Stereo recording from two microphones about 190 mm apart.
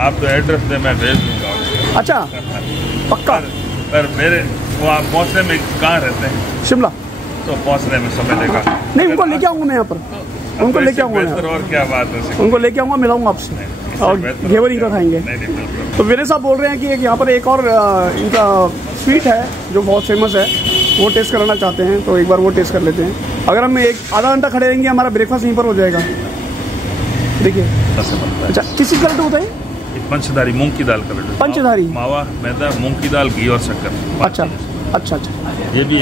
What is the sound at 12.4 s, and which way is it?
Speech, 10° right (ahead or behind).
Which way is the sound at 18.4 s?
15° right (ahead or behind).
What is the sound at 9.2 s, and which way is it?
Speech, 20° right (ahead or behind).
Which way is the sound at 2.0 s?
20° right (ahead or behind).